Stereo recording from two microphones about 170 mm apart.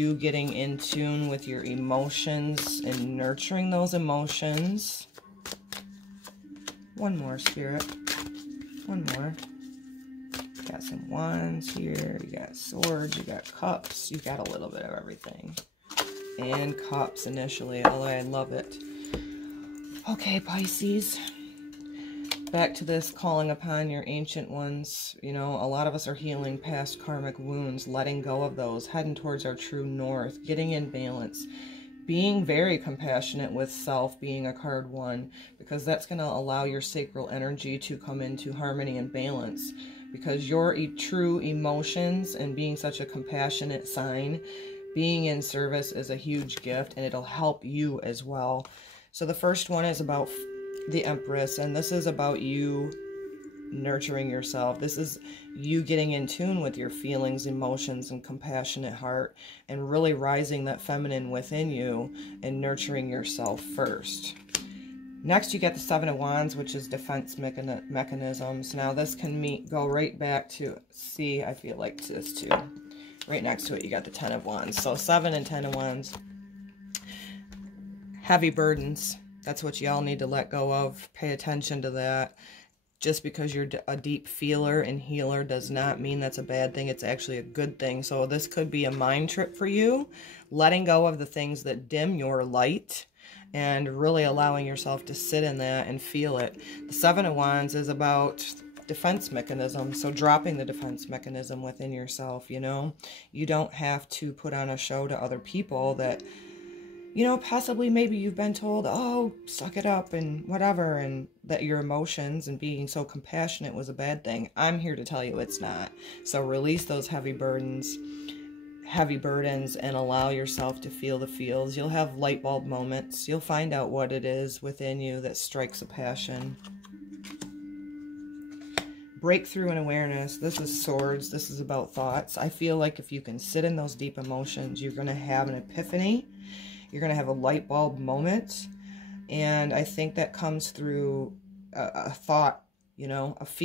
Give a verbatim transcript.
you getting in tune with your emotions and nurturing those emotions. One more, Spirit. One more. You got some wands here. You got swords. You got cups. You got a little bit of everything. And cups initially, although I love it. Okay, Pisces. Back to this calling upon your ancient ones. You know, a lot of us are healing past karmic wounds, letting go of those, heading towards our true north, getting in balance, being very compassionate with self, being a card one, because that's going to allow your sacral energy to come into harmony and balance, because your e- true emotions and being such a compassionate sign, being in service is a huge gift, and it'll help you as well. So the first one is about the Empress, and this is about you nurturing yourself. This is you getting in tune with your feelings, emotions, and compassionate heart, and really rising that feminine within you and nurturing yourself first. Next, you get the Seven of Wands, which is defense mechan mechanisms. Now, this can meet, go right back to, see, I feel like this too. Right next to it, you got the Ten of Wands. So, Seven and Ten of Wands. Heavy burdens. That's what y'all need to let go of. Pay attention to that. Just because you're a deep feeler and healer does not mean that's a bad thing. It's actually a good thing. So this could be a mind trip for you. Letting go of the things that dim your light and really allowing yourself to sit in that and feel it. The Seven of Wands is about defense mechanism. So dropping the defense mechanism within yourself, you know. You don't have to put on a show to other people that... You know, possibly maybe you've been told, oh, suck it up and whatever, and that your emotions and being so compassionate was a bad thing. I'm here to tell you it's not. So release those heavy burdens, heavy burdens, and allow yourself to feel the feels. You'll have light bulb moments. You'll find out what it is within you that strikes a passion. Breakthrough and awareness. This is Swords. This is about thoughts. I feel like if you can sit in those deep emotions, you're going to have an epiphany. You're going to have a light bulb moment, and I think that comes through a, a thought, you know, a feeling.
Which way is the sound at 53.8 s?
35° left (ahead or behind).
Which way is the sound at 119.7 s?
35° left (ahead or behind).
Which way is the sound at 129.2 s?
35° left (ahead or behind).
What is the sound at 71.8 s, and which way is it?
Speech, 30° left (ahead or behind).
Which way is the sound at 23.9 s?
35° left (ahead or behind).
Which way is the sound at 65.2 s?
35° left (ahead or behind).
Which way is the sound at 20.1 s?
20° left (ahead or behind).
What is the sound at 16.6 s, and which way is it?
Speech, 35° left (ahead or behind).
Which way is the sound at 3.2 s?
35° left (ahead or behind).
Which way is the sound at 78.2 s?
50° left (ahead or behind).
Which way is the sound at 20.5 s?
30° left (ahead or behind).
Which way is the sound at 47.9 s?
35° left (ahead or behind).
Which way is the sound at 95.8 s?
50° left (ahead or behind).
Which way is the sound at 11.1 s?
35° left (ahead or behind).